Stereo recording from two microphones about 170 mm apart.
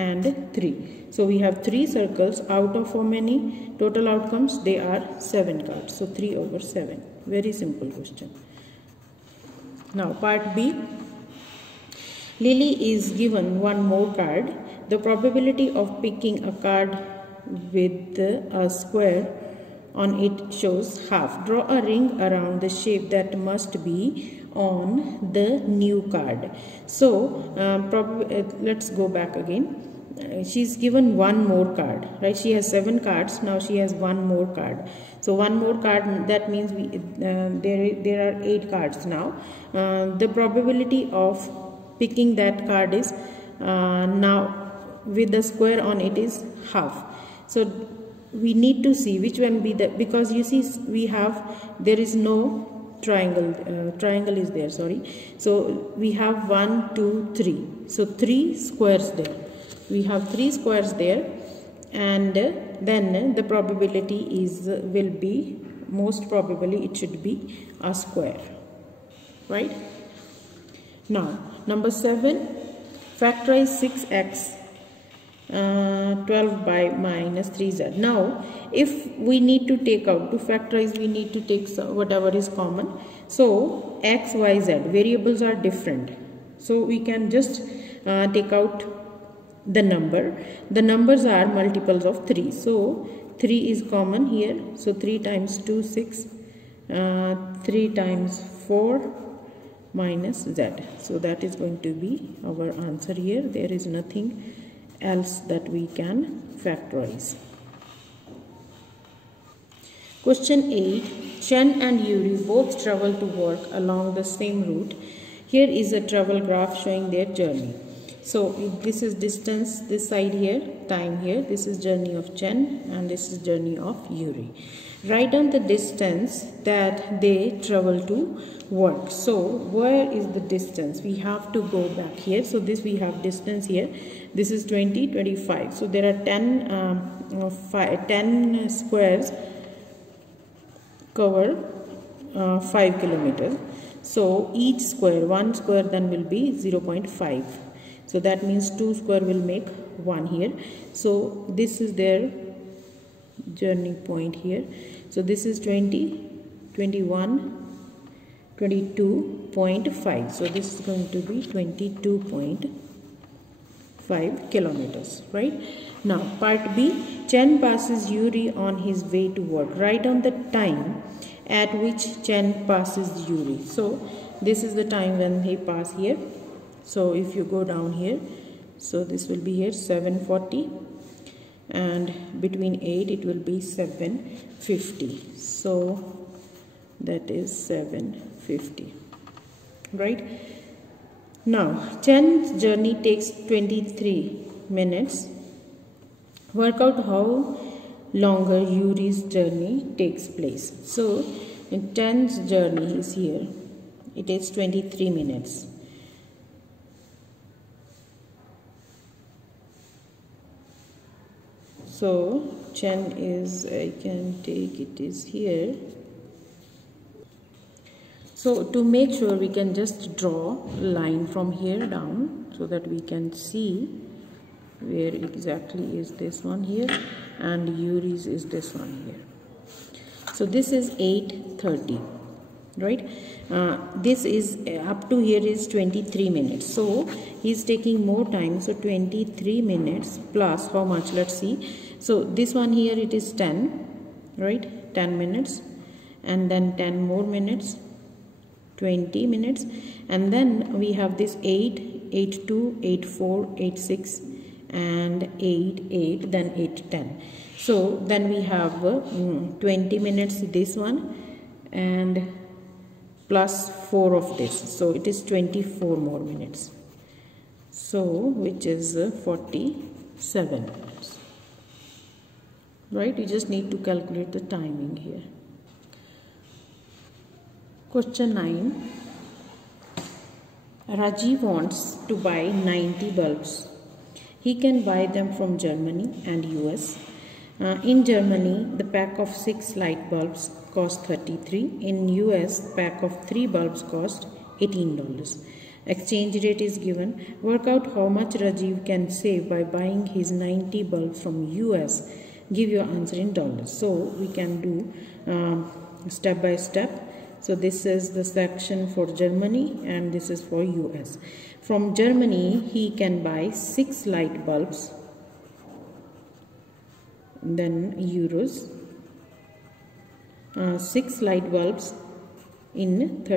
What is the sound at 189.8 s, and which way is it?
Speech, 35° right (ahead or behind).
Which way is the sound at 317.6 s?
55° right (ahead or behind).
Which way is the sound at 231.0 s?
30° right (ahead or behind).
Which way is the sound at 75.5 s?
50° right (ahead or behind).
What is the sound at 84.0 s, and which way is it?
A woman's voice, 50° right (ahead or behind).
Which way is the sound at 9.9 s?
30° right (ahead or behind).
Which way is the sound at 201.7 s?
35° right (ahead or behind).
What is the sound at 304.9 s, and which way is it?
A woman's voice, 55° right (ahead or behind).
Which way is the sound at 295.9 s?
50° right (ahead or behind).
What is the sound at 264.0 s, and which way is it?
A woman's voice, 40° right (ahead or behind).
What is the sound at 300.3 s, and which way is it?
A woman's voice, 50° right (ahead or behind).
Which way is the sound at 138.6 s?
50° right (ahead or behind).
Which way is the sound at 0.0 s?
45° right (ahead or behind).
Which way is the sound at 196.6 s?
45° right (ahead or behind).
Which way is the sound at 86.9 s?
70° right (ahead or behind).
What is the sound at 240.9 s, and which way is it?
A woman's voice, 30° right (ahead or behind).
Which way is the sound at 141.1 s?
45° right (ahead or behind).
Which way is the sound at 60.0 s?
35° right (ahead or behind).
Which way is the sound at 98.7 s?
55° right (ahead or behind).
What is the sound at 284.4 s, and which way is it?
A woman's voice, 50° right (ahead or behind).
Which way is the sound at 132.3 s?
45° right (ahead or behind).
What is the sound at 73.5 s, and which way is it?
A woman's voice, 45° right (ahead or behind).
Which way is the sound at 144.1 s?
45° right (ahead or behind).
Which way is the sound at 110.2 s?
40° right (ahead or behind).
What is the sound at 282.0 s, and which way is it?
A woman's voice, 45° right (ahead or behind).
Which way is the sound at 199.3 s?
45° right (ahead or behind).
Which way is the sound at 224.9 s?
30° right (ahead or behind).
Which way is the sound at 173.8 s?
30° right (ahead or behind).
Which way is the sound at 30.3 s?
45° right (ahead or behind).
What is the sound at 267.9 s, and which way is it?
A woman's voice, 45° right (ahead or behind).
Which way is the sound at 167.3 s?
45° right (ahead or behind).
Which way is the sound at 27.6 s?
45° right (ahead or behind).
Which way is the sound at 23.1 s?
45° right (ahead or behind).